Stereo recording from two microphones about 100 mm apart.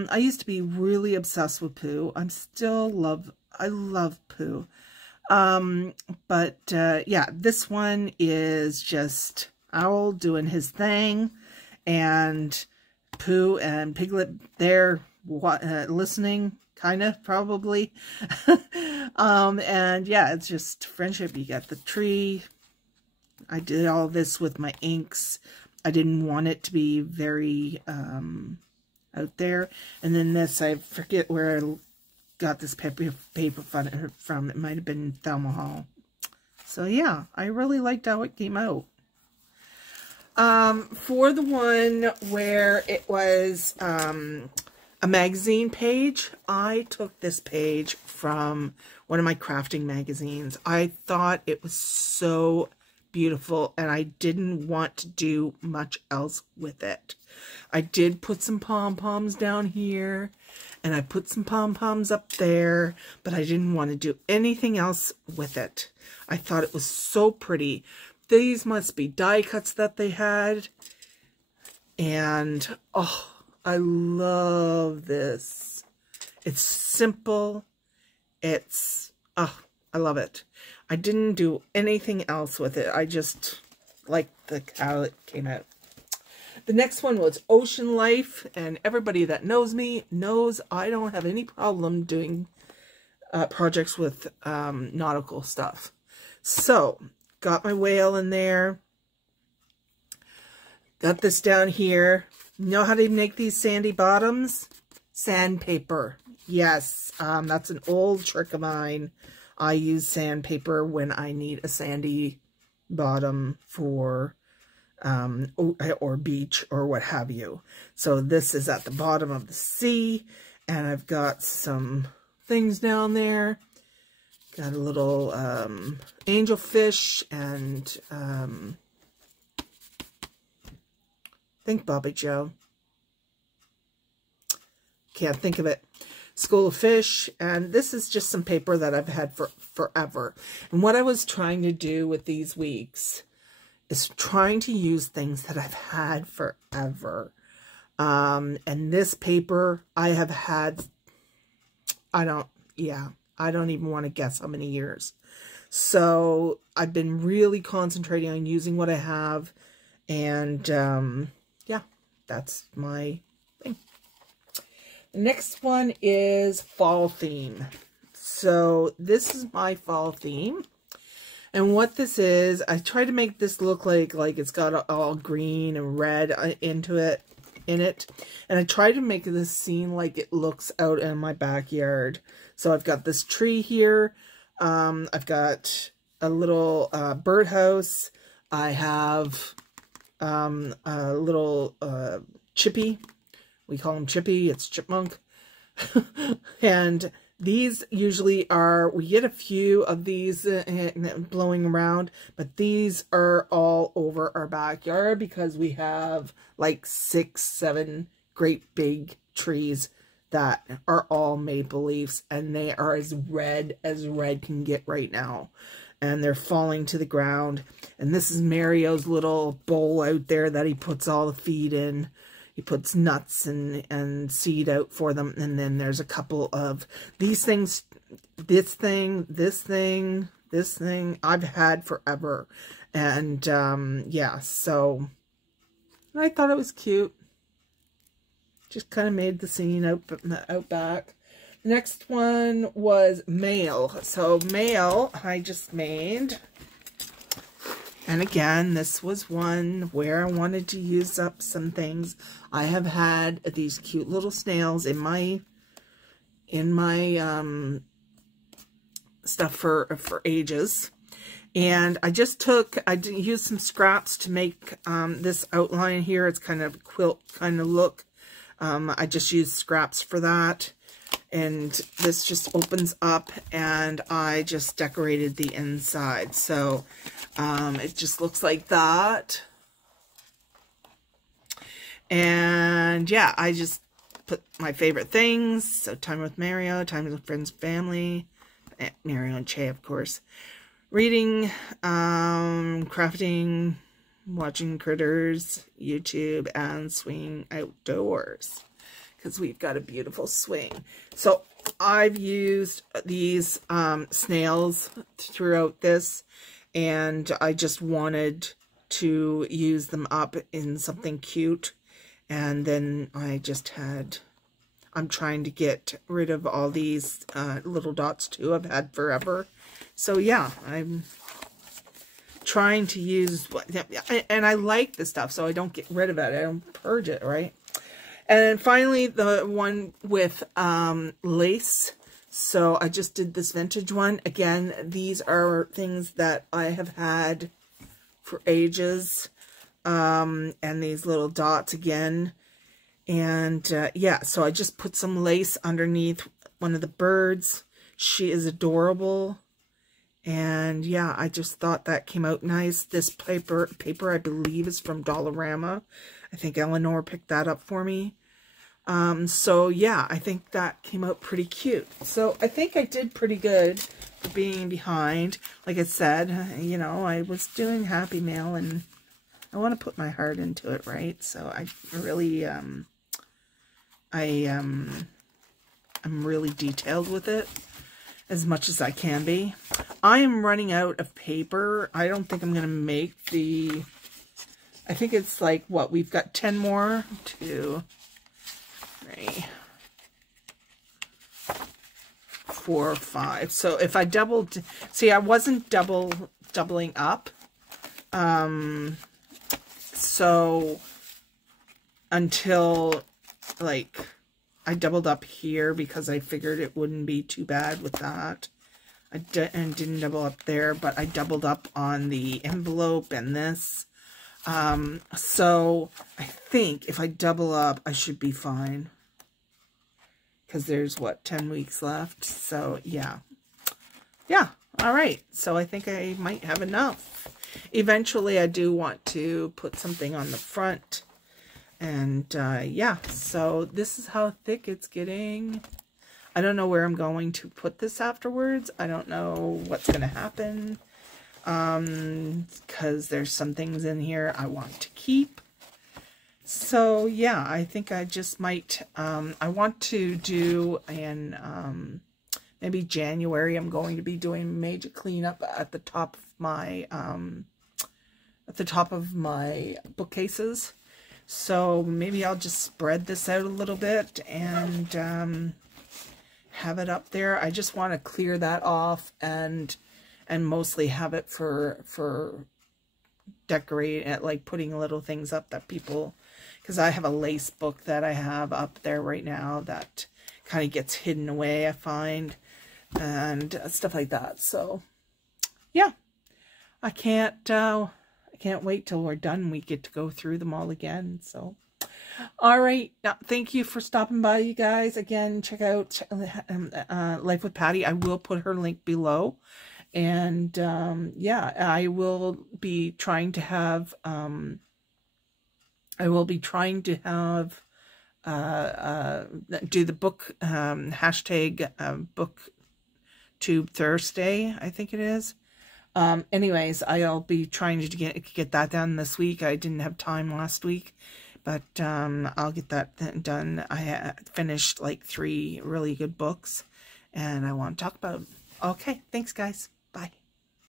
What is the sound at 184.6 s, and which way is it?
Speech, 45° right (ahead or behind).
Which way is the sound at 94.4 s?
Centre (ahead or behind).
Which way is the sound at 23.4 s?
30° right (ahead or behind).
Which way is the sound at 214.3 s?
35° right (ahead or behind).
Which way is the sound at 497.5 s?
Centre (ahead or behind).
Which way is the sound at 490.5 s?
15° right (ahead or behind).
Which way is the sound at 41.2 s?
Centre (ahead or behind).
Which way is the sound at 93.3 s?
35° right (ahead or behind).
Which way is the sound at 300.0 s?
30° right (ahead or behind).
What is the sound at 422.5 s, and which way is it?
Speech, 10° left (ahead or behind).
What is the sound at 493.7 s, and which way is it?
Speech, 25° right (ahead or behind).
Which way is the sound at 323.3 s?
Centre (ahead or behind).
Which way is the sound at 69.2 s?
Centre (ahead or behind).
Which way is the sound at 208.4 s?
35° right (ahead or behind).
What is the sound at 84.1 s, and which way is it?
Speech, centre (ahead or behind).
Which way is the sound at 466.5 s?
Centre (ahead or behind).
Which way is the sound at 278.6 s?
30° right (ahead or behind).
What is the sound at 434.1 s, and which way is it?
Speech, 15° right (ahead or behind).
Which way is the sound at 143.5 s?
35° right (ahead or behind).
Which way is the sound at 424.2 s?
10° left (ahead or behind).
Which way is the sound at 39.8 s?
40° right (ahead or behind).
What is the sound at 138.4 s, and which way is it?
Speech, 40° right (ahead or behind).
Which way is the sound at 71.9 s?
5° right (ahead or behind).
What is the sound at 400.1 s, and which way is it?
Speech, 10° left (ahead or behind).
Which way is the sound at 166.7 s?
80° right.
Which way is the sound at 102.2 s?
40° right (ahead or behind).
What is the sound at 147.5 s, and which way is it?
Speech, 40° right (ahead or behind).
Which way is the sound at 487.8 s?
20° right (ahead or behind).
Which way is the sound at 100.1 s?
30° right (ahead or behind).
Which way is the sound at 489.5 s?
5° left (ahead or behind).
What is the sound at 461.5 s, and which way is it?
Speech, 5° right (ahead or behind).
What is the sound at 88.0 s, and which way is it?
Speech, 10° right (ahead or behind).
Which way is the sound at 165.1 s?
90° right.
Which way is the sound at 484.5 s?
40° left (ahead or behind).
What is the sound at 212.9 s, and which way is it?
Speech, 80° right.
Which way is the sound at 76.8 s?
5° right (ahead or behind).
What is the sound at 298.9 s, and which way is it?
Speech, 5° right (ahead or behind).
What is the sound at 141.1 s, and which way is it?
Speech, 75° right (ahead or behind).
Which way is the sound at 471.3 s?
30° left (ahead or behind).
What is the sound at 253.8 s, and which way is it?
Speech, 45° right (ahead or behind).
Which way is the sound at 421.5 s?
20° left (ahead or behind).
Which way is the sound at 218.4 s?
10° right (ahead or behind).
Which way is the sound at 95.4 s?
20° right (ahead or behind).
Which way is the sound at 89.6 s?
30° right (ahead or behind).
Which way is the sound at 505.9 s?
20° right (ahead or behind).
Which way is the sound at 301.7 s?
15° right (ahead or behind).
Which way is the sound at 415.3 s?
15° left (ahead or behind).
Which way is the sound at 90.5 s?
15° right (ahead or behind).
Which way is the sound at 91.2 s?
40° right (ahead or behind).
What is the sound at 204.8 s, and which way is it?
Speech, 80° right.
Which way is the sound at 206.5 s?
30° right (ahead or behind).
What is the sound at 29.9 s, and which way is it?
Speech, 50° right (ahead or behind).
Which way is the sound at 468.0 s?
30° left (ahead or behind).